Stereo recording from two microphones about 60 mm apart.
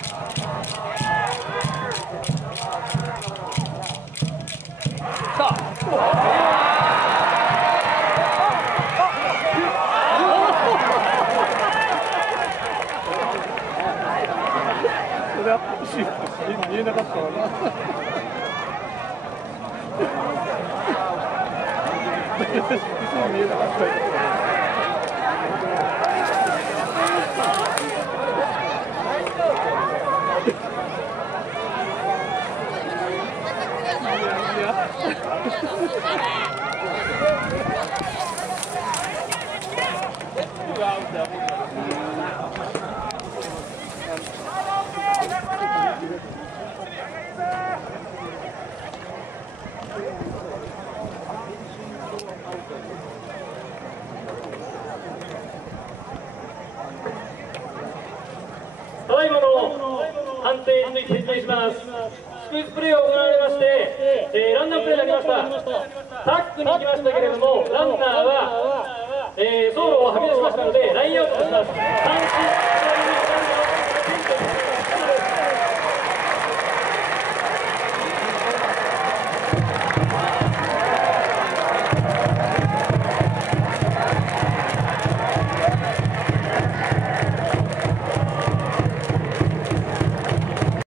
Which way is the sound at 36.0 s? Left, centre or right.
Centre.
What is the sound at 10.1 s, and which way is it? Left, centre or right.
Run, centre.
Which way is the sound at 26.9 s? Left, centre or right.
Right.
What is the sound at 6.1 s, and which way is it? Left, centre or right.
Music, right.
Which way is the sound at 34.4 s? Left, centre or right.
Centre.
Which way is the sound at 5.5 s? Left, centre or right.
Left.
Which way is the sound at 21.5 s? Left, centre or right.
Right.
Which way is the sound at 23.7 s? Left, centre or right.
Right.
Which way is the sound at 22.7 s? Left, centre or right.
Right.